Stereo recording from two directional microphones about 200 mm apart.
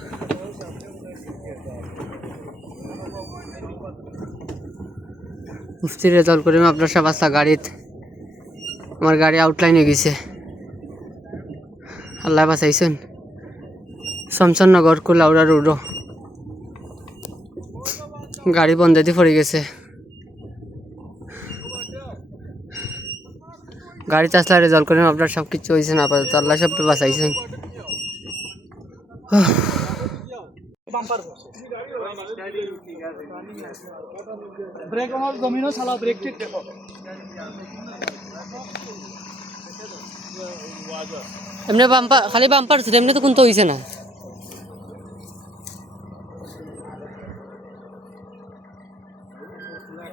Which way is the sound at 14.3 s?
10° right (ahead or behind).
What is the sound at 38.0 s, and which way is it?
Speech, 50° left (ahead or behind).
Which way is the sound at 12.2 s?
5° right (ahead or behind).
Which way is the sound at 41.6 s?
25° right (ahead or behind).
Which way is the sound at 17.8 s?
5° right (ahead or behind).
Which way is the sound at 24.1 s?
15° right (ahead or behind).